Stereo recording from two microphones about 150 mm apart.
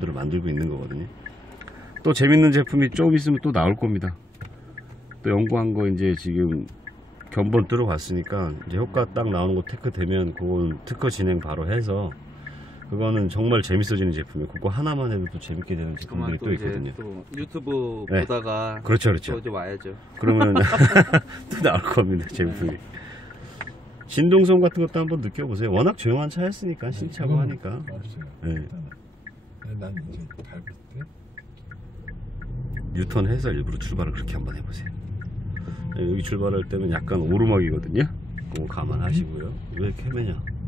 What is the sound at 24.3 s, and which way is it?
Speech, 35° right (ahead or behind).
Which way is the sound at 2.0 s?
20° right (ahead or behind).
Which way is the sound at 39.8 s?
40° right (ahead or behind).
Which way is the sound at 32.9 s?
25° right (ahead or behind).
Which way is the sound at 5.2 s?
5° right (ahead or behind).